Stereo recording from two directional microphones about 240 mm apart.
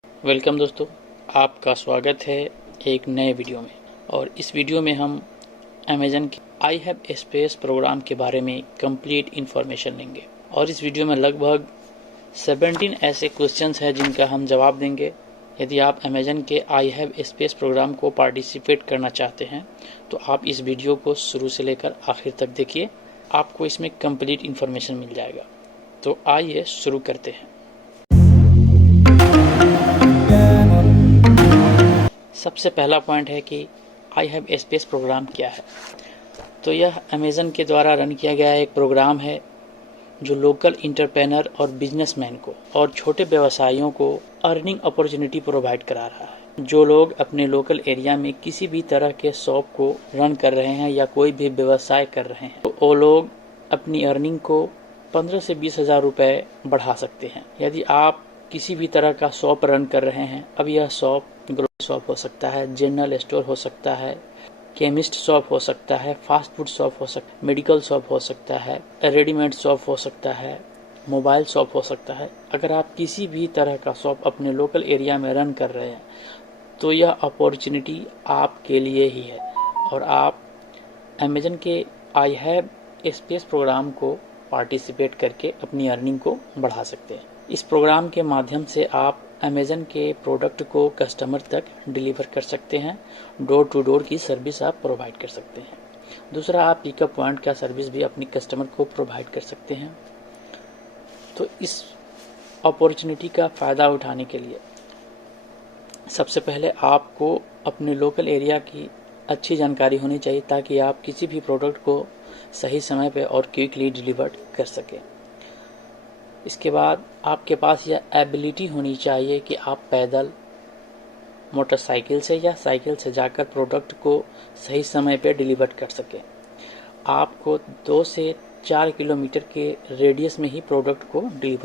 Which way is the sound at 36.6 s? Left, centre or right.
Left.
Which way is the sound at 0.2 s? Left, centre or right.
Left.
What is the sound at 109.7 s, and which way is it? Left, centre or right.
Speech, left.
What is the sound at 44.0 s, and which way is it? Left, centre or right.
Speech, left.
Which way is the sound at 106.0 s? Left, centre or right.
Left.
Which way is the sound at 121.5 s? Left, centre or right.
Left.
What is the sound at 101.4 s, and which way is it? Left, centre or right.
Speech, left.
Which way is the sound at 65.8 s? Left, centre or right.
Left.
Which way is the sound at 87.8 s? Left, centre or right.
Left.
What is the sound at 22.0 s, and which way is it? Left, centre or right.
Speech, left.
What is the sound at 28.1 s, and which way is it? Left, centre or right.
Music, centre.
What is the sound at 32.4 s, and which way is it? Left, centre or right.
Speech, left.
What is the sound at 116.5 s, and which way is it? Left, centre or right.
Speech, left.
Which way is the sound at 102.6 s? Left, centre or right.
Left.